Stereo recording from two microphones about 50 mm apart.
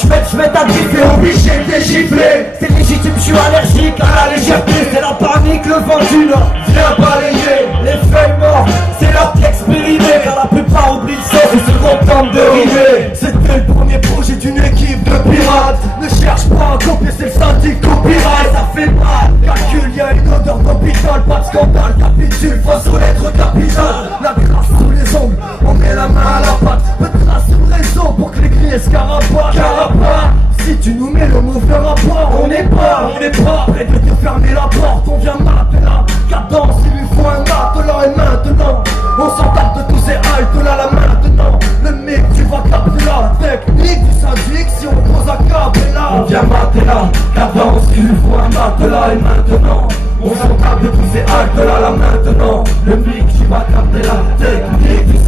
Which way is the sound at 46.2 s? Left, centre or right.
Centre.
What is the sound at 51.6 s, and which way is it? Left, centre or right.
Music, centre.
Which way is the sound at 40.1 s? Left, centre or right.
Centre.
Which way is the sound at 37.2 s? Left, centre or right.
Centre.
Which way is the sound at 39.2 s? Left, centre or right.
Left.